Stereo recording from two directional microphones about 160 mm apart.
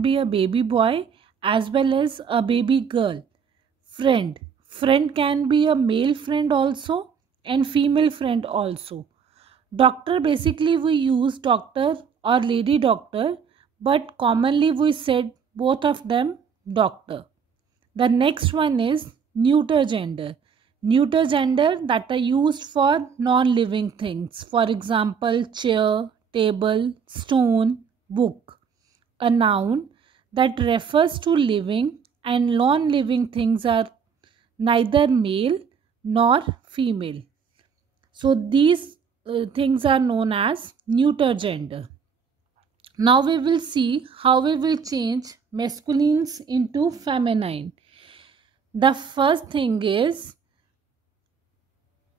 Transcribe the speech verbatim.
be a baby boy as well as a baby girl. Friend. Friend can be a male friend also and female friend also. Doctor, basically we use doctor or lady doctor, but commonly we said both of them doctor. The next one is neuter gender. Neuter gender that are used for non-living things. For example, chair, table, stone, book. A noun that refers to living and non-living things are neither male nor female. So these uh, things are known as neuter gender. Now we will see how we will change masculines into feminine. The first thing is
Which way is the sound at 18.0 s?
30° right (ahead or behind).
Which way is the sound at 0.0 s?
35° right (ahead or behind).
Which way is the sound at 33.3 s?
30° right (ahead or behind).